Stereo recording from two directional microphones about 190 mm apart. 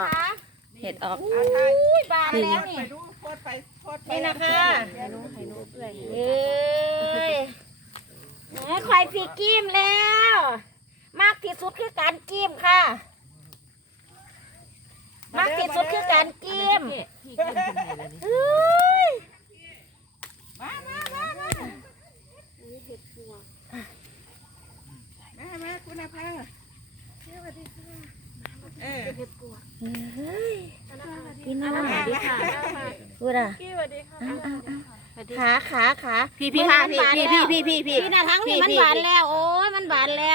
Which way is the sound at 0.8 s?
25° right (ahead or behind).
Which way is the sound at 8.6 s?
20° right (ahead or behind).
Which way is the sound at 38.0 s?
35° right (ahead or behind).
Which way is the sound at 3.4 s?
25° right (ahead or behind).